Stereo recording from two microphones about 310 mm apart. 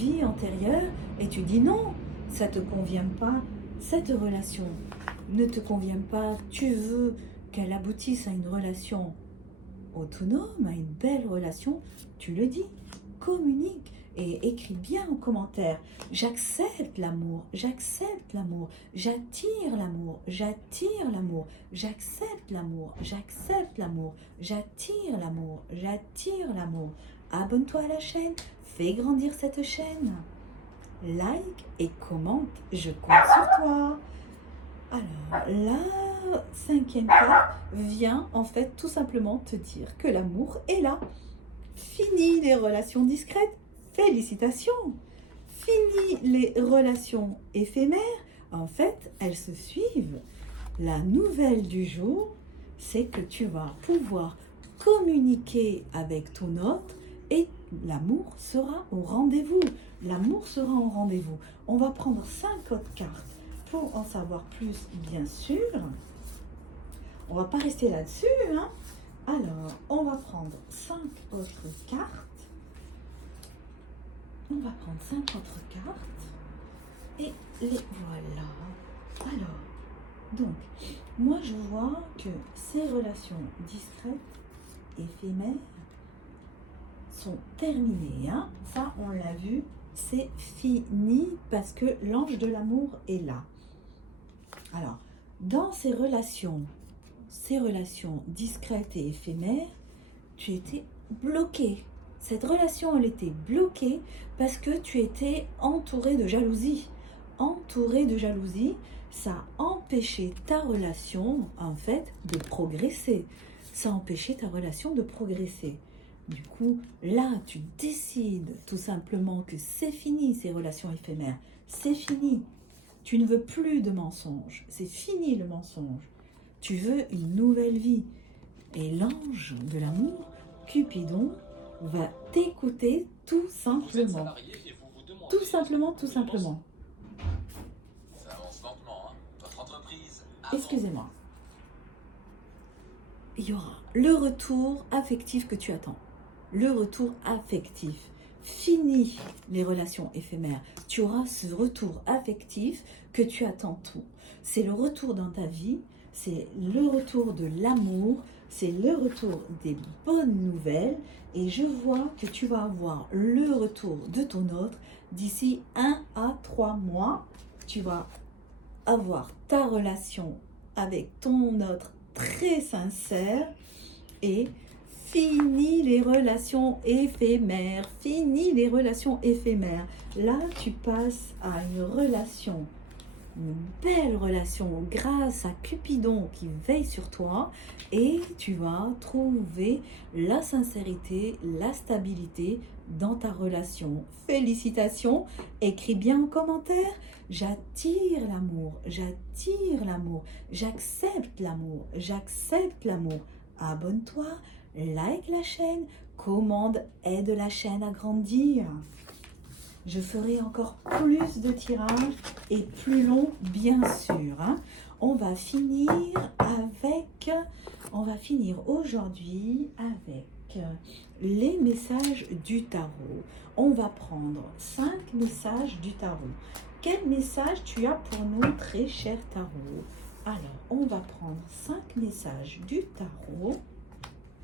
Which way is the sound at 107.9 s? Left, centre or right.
Right.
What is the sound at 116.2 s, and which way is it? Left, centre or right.
A woman's voice, centre.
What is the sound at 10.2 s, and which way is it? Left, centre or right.
A woman's voice, right.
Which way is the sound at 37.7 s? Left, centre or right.
Right.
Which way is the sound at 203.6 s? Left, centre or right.
Right.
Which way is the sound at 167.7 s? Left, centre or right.
Centre.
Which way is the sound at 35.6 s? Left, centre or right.
Right.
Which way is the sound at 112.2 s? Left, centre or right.
Centre.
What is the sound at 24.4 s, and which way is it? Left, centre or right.
A woman's voice, right.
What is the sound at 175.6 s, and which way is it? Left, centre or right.
Speech, right.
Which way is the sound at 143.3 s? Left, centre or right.
Right.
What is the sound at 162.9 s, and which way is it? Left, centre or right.
Speech, right.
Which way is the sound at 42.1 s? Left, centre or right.
Right.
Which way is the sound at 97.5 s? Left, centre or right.
Right.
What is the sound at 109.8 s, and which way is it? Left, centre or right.
A woman's voice, right.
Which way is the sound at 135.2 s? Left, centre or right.
Centre.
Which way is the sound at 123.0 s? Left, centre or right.
Right.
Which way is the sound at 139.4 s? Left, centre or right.
Centre.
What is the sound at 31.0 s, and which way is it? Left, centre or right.
A woman's voice, right.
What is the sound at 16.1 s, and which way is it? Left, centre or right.
Speech, right.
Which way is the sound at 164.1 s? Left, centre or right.
Right.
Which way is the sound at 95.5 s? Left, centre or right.
Centre.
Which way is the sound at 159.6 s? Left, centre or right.
Right.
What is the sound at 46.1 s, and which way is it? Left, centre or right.
A woman's voice, right.